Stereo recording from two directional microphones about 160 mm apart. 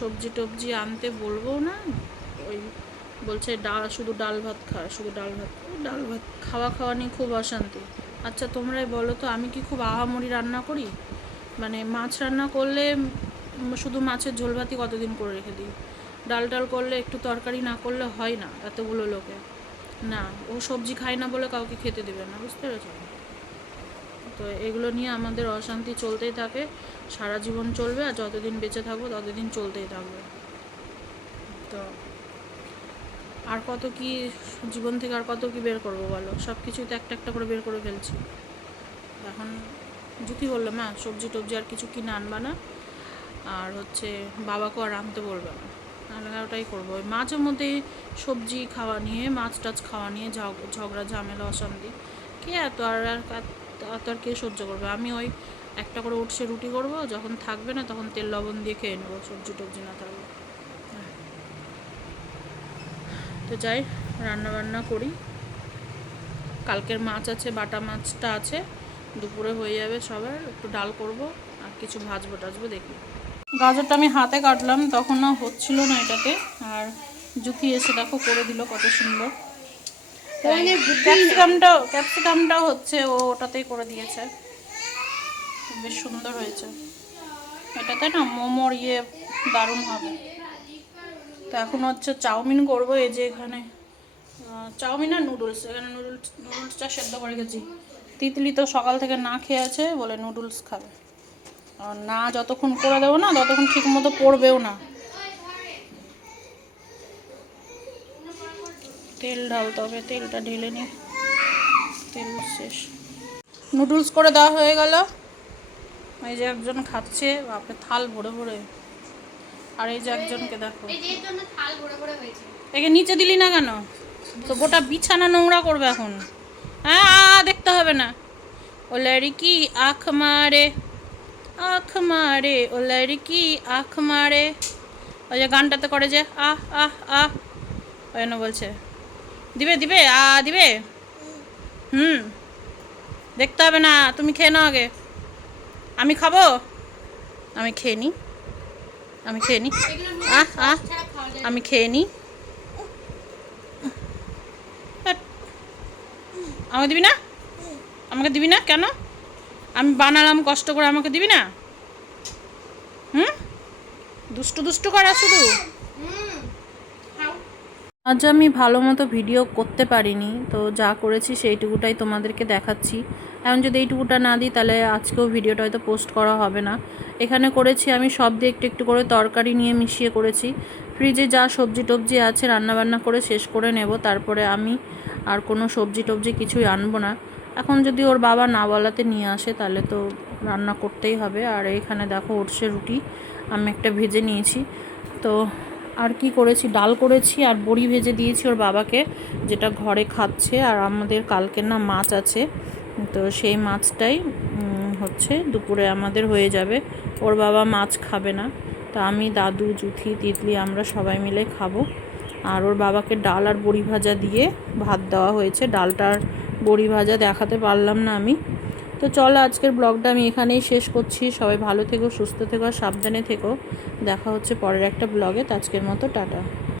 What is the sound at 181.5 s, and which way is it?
A woman's voice, 15° left (ahead or behind).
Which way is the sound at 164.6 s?
15° right (ahead or behind).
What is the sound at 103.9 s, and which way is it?
Speech, 10° right (ahead or behind).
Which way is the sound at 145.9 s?
10° right (ahead or behind).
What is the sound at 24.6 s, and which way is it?
Speech, centre (ahead or behind).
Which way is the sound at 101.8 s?
25° right (ahead or behind).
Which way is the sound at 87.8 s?
5° right (ahead or behind).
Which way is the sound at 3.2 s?
Centre (ahead or behind).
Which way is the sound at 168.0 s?
20° left (ahead or behind).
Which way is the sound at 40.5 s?
5° left (ahead or behind).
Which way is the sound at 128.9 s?
5° right (ahead or behind).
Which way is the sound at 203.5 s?
15° left (ahead or behind).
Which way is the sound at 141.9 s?
5° right (ahead or behind).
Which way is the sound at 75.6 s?
10° left (ahead or behind).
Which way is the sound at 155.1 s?
Centre (ahead or behind).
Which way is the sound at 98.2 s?
15° right (ahead or behind).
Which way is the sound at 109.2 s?
20° right (ahead or behind).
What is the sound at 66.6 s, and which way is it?
Speech, centre (ahead or behind).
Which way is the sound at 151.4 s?
5° right (ahead or behind).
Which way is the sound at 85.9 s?
Centre (ahead or behind).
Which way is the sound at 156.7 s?
5° right (ahead or behind).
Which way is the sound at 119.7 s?
5° left (ahead or behind).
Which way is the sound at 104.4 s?
25° right (ahead or behind).